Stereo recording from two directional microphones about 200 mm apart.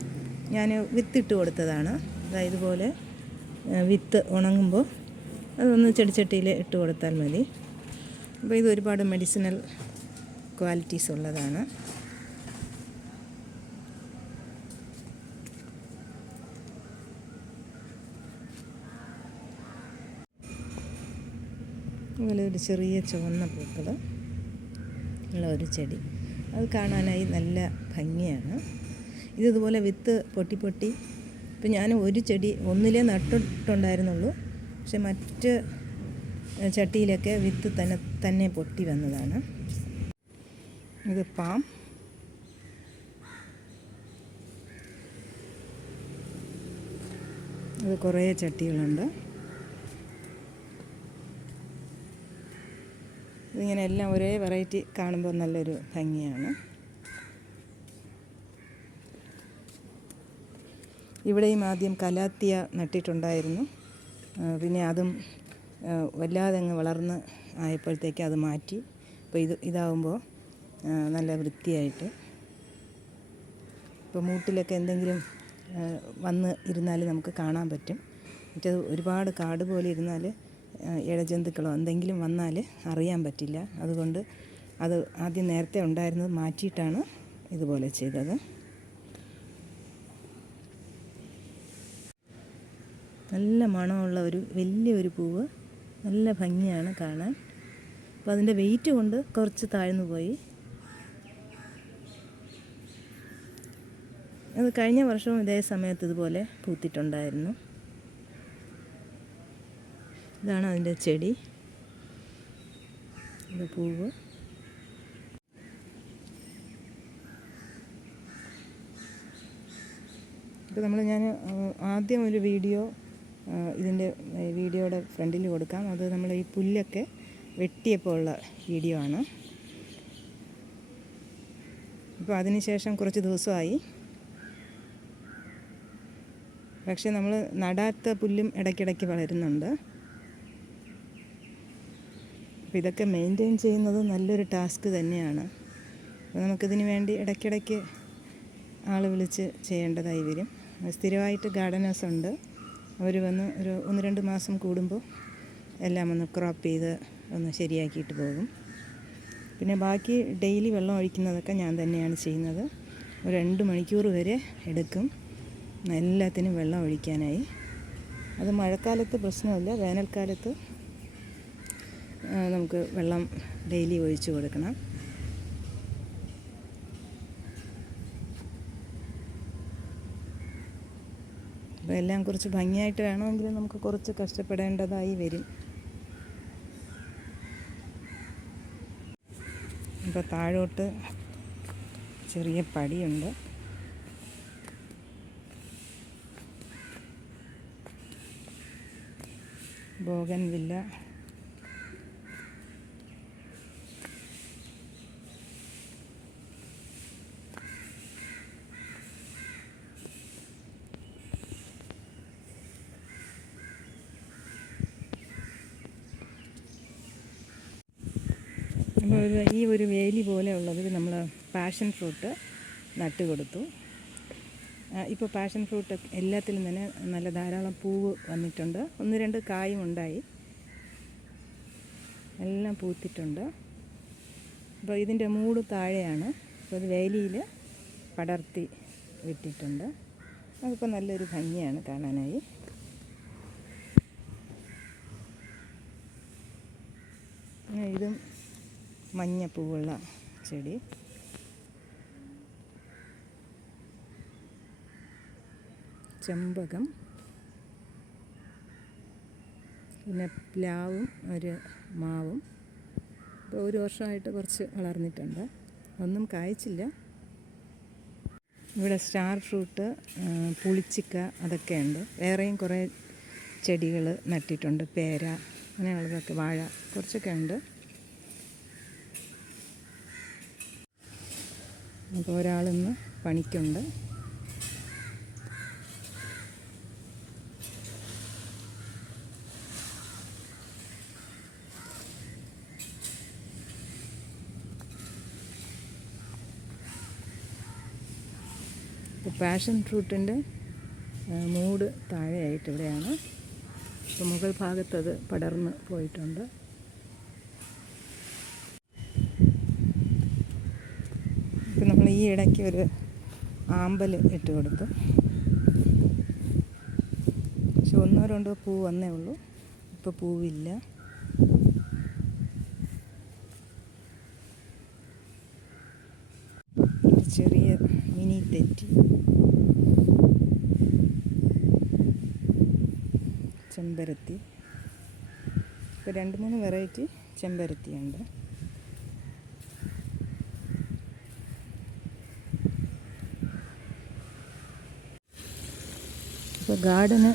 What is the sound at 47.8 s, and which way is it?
A woman's voice, 5° right (ahead or behind).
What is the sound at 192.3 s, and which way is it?
Speech, centre (ahead or behind).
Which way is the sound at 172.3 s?
Centre (ahead or behind).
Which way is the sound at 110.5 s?
Centre (ahead or behind).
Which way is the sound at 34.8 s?
10° right (ahead or behind).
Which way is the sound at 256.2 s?
Centre (ahead or behind).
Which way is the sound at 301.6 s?
10° right (ahead or behind).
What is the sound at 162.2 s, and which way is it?
Speech, centre (ahead or behind).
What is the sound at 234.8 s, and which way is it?
Speech, centre (ahead or behind).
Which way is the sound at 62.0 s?
5° left (ahead or behind).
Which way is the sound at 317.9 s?
5° right (ahead or behind).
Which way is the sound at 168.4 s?
10° right (ahead or behind).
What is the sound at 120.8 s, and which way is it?
Speech, 5° left (ahead or behind).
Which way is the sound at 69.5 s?
5° left (ahead or behind).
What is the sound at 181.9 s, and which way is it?
Speech, 5° right (ahead or behind).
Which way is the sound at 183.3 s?
15° left (ahead or behind).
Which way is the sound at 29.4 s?
10° right (ahead or behind).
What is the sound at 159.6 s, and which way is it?
Speech, 10° right (ahead or behind).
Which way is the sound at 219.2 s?
Centre (ahead or behind).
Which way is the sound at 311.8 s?
Centre (ahead or behind).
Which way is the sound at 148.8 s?
Centre (ahead or behind).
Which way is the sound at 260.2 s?
5° right (ahead or behind).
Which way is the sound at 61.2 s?
10° left (ahead or behind).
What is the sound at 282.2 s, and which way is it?
Speech, 15° right (ahead or behind).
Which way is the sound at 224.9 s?
Centre (ahead or behind).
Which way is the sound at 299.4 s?
Centre (ahead or behind).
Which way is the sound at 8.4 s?
5° right (ahead or behind).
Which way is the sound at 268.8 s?
10° right (ahead or behind).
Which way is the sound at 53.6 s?
Centre (ahead or behind).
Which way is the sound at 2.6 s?
15° right (ahead or behind).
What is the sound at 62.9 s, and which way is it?
A woman's voice, 5° right (ahead or behind).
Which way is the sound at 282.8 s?
5° right (ahead or behind).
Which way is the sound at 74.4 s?
5° left (ahead or behind).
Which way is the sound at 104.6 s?
Centre (ahead or behind).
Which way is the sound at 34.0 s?
30° right (ahead or behind).